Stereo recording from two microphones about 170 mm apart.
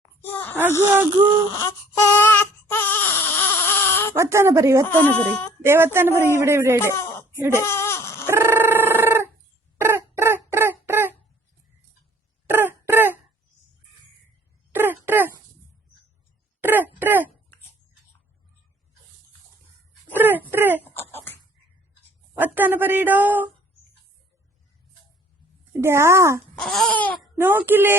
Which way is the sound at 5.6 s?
15° right (ahead or behind).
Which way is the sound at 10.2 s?
15° right (ahead or behind).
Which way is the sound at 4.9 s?
10° left (ahead or behind).